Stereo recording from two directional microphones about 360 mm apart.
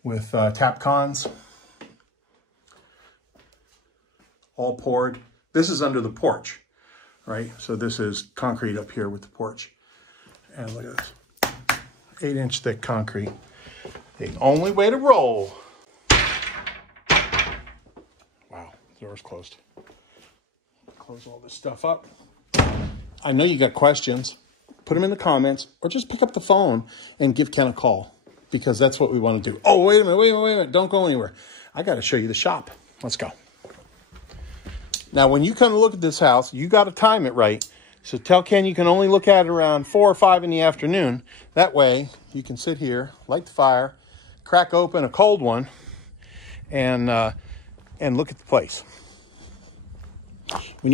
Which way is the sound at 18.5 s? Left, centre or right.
Centre.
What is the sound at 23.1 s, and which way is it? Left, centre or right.
Speech, centre.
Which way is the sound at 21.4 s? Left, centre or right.
Centre.